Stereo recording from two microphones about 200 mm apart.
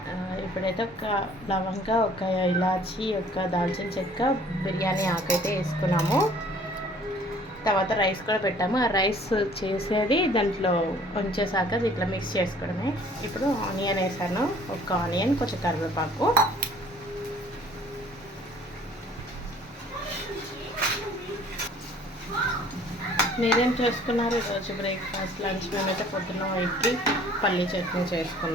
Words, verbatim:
ఇప్పుడైతే ఒక లవంగ, ఒక ఇలాచి, ఒక దాల్చిన చెక్క, బిర్యానీ ఆకైతే వేసుకున్నాము. తర్వాత రైస్ కూడా పెట్టాము. ఆ రైస్ చేసేది దాంట్లో ఉంచేసాక ఇట్లా మిక్స్ చేసుకోవడమే. ఇప్పుడు ఆనియన్ వేసాను, ఒక ఆనియన్, కొంచెం కరివేపాకు, మీరేం చేసుకున్నారు ఈరోజు బ్రేక్ఫాస్ట్? లంచ్ మేమైతే పొద్దున్న ఇడ్లీ పల్లీ చట్నీ చేసుకున్నాం.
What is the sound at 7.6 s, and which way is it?
A woman's voice, 25° left (ahead or behind).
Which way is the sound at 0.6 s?
25° left (ahead or behind).